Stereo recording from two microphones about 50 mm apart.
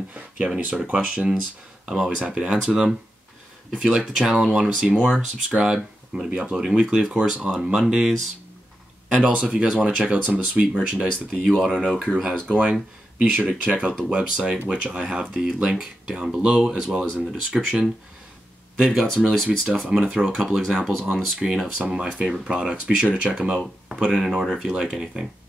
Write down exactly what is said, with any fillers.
If you have any sort of questions, I'm always happy to answer them. If you like the channel and want to see more, subscribe. I'm going to be uploading weekly, of course, on Mondays. And also, if you guys want to check out some of the sweet merchandise that the You Auto Know crew has going, be sure to check out the website, which I have the link down below as well as in the description. They've got some really sweet stuff. I'm going to throw a couple examples on the screen of some of my favorite products. Be sure to check them out. Put in an order if you like anything.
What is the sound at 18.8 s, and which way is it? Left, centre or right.
Speech, centre.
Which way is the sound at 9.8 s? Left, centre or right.
Centre.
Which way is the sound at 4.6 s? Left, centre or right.
Right.